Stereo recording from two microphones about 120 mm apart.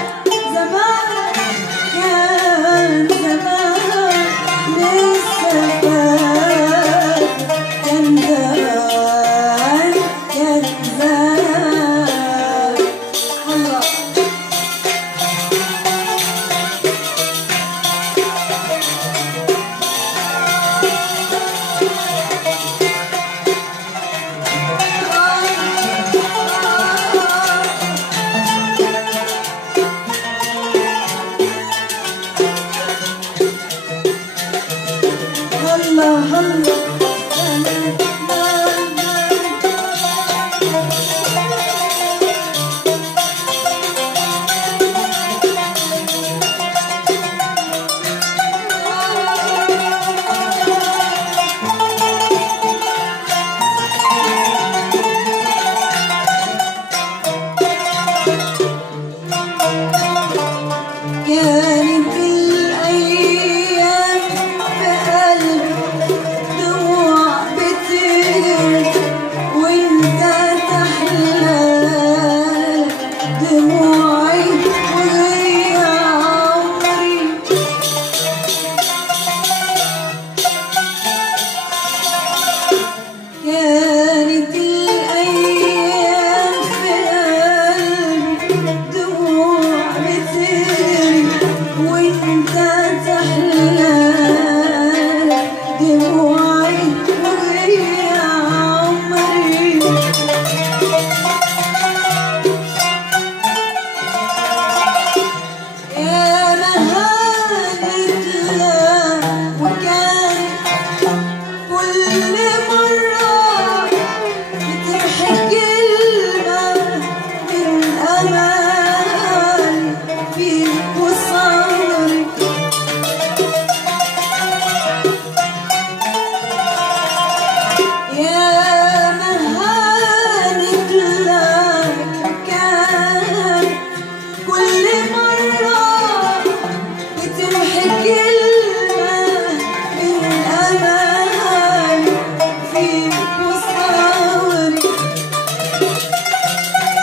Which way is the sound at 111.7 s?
30° left (ahead or behind).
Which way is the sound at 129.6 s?
30° left (ahead or behind).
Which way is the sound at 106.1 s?
30° left (ahead or behind).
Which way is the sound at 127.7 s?
30° left (ahead or behind).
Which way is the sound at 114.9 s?
30° left (ahead or behind).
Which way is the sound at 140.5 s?
30° left (ahead or behind).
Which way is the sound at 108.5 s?
30° left (ahead or behind).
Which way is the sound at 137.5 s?
30° left (ahead or behind).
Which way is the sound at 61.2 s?
30° left (ahead or behind).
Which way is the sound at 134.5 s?
30° left (ahead or behind).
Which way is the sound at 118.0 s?
30° left (ahead or behind).